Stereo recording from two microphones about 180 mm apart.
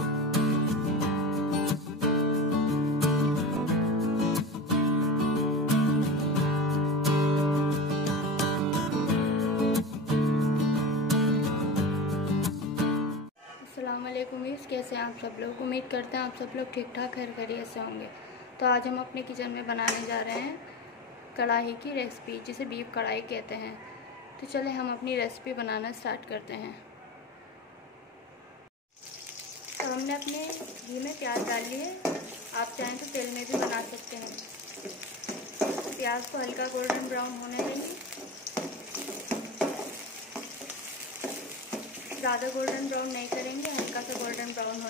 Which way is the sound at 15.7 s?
65° left (ahead or behind).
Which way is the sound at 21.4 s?
65° left (ahead or behind).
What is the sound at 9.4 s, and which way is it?
Music, centre (ahead or behind).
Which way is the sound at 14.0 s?
70° left (ahead or behind).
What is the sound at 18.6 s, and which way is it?
Speech, 65° left (ahead or behind).